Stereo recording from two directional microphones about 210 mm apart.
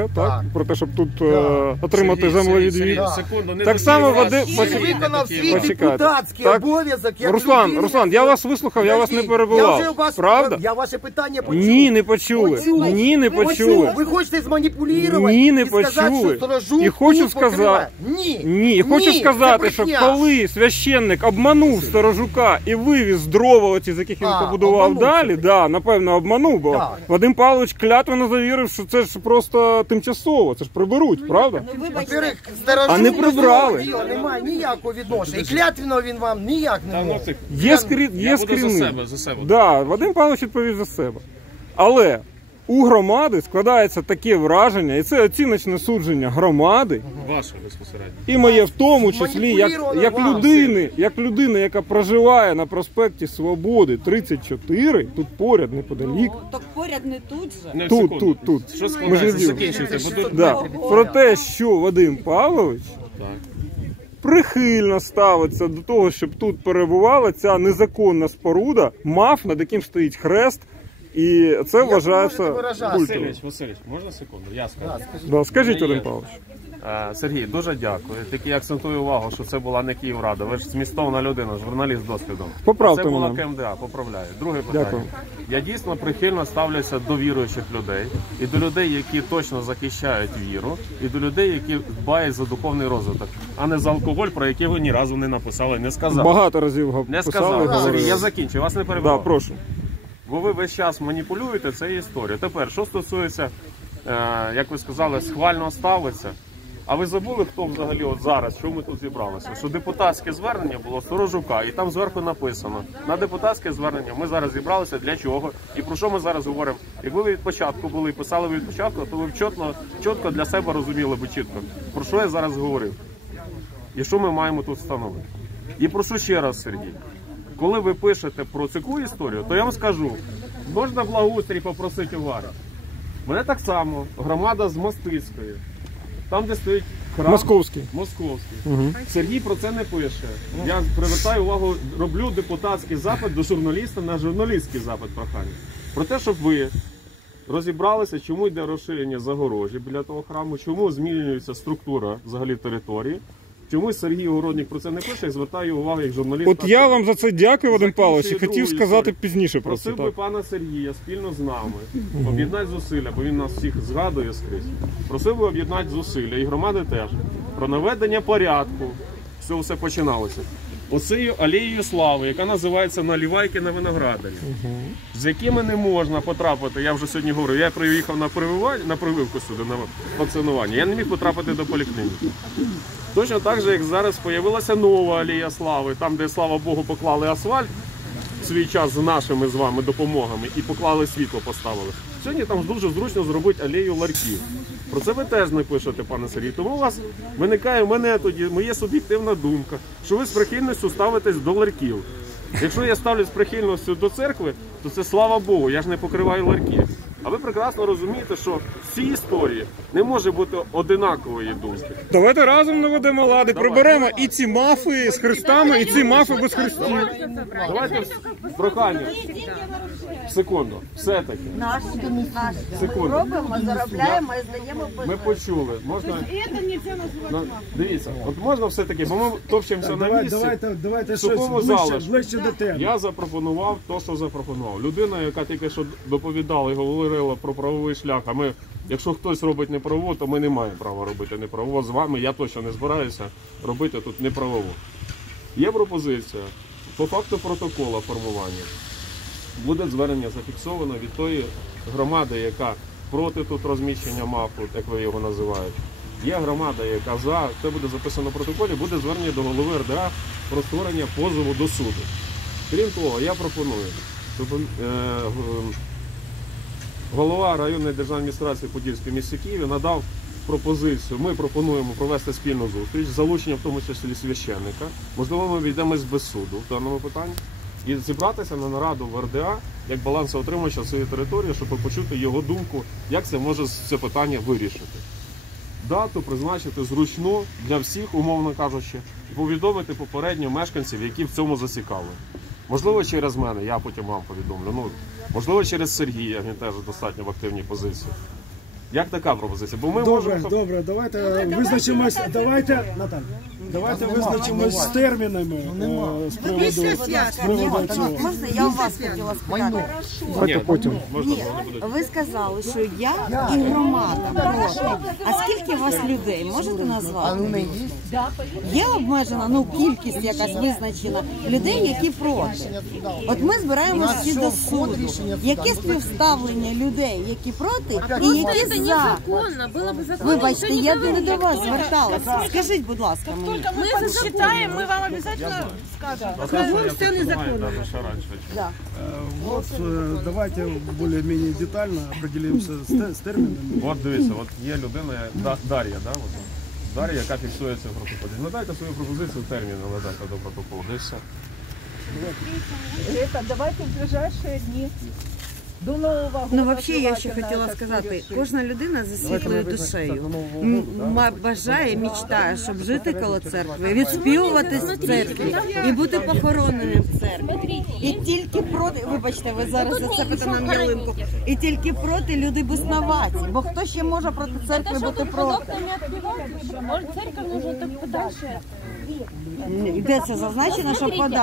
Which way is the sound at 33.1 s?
20° right (ahead or behind).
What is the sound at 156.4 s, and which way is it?
Speech, 40° right (ahead or behind).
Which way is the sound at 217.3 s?
55° left (ahead or behind).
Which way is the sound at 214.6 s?
50° right (ahead or behind).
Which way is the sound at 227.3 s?
20° right (ahead or behind).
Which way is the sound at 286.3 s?
20° right (ahead or behind).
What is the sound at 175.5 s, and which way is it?
Speech, 15° left (ahead or behind).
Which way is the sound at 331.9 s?
35° right (ahead or behind).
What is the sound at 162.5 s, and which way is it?
Speech, 10° right (ahead or behind).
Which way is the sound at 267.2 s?
20° right (ahead or behind).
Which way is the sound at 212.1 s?
55° right (ahead or behind).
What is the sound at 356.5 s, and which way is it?
Speech, 45° right (ahead or behind).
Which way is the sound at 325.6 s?
25° right (ahead or behind).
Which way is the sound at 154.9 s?
35° right (ahead or behind).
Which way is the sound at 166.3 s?
15° right (ahead or behind).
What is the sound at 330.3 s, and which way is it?
Speech, 20° right (ahead or behind).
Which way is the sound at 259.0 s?
20° right (ahead or behind).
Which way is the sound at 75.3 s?
10° right (ahead or behind).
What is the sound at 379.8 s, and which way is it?
Speech, 35° right (ahead or behind).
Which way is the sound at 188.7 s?
10° right (ahead or behind).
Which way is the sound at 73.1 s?
45° right (ahead or behind).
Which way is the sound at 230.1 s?
55° left (ahead or behind).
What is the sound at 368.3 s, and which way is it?
Speech, 30° right (ahead or behind).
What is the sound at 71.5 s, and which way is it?
Speech, 15° right (ahead or behind).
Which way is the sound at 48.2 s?
20° right (ahead or behind).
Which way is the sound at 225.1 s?
20° right (ahead or behind).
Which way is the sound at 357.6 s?
55° right (ahead or behind).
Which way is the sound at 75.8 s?
25° right (ahead or behind).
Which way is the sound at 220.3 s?
20° right (ahead or behind).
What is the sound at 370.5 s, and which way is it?
Speech, 50° right (ahead or behind).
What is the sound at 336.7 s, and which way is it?
Speech, 55° right (ahead or behind).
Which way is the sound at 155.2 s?
15° right (ahead or behind).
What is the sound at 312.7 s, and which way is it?
A woman's voice, 30° right (ahead or behind).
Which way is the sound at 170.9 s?
40° left (ahead or behind).